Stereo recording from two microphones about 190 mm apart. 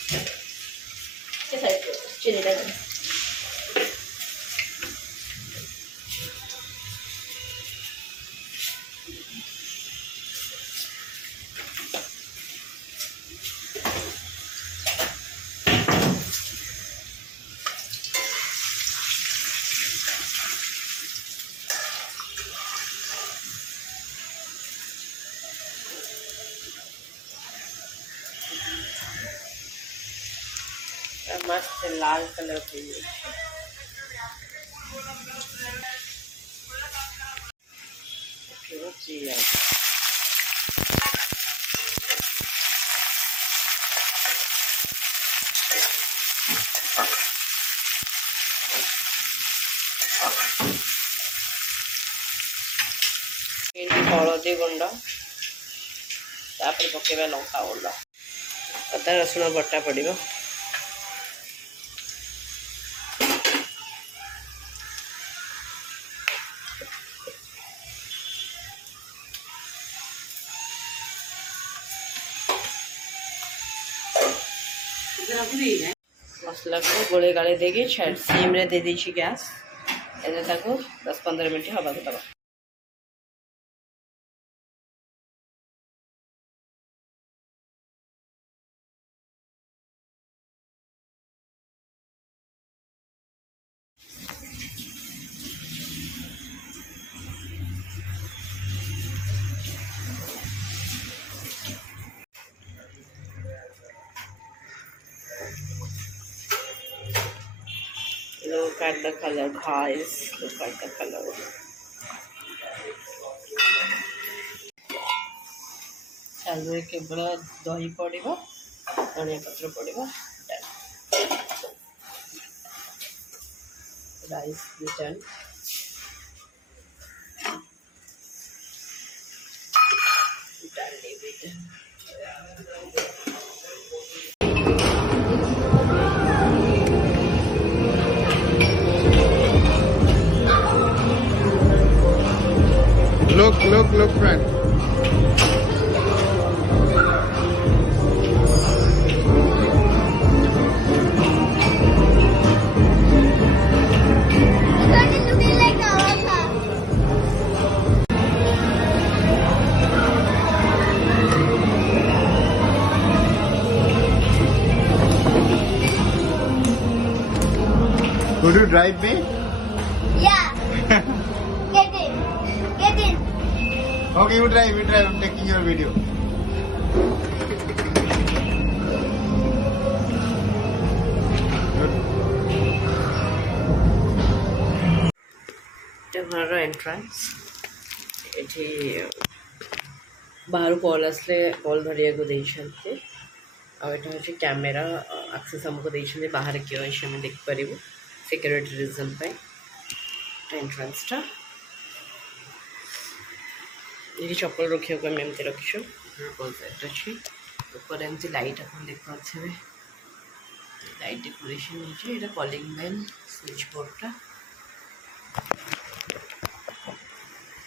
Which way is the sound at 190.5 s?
30° right (ahead or behind).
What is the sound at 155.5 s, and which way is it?
Music, centre (ahead or behind).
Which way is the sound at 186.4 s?
Centre (ahead or behind).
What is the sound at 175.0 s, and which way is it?
Speech, centre (ahead or behind).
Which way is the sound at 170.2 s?
Centre (ahead or behind).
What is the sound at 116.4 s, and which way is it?
Speech, centre (ahead or behind).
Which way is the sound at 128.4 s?
Centre (ahead or behind).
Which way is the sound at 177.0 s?
Centre (ahead or behind).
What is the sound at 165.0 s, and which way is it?
Music, 5° right (ahead or behind).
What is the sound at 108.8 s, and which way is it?
Speech, centre (ahead or behind).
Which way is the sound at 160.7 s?
Centre (ahead or behind).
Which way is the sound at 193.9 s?
15° right (ahead or behind).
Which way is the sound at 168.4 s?
20° right (ahead or behind).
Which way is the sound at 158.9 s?
25° right (ahead or behind).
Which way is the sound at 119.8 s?
Centre (ahead or behind).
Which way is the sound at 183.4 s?
Centre (ahead or behind).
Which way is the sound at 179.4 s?
Centre (ahead or behind).